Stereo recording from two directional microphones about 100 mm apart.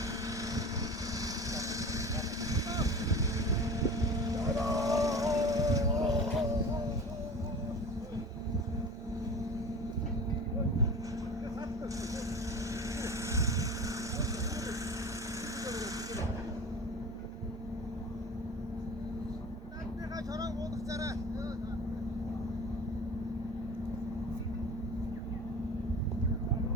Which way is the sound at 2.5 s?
35° right (ahead or behind).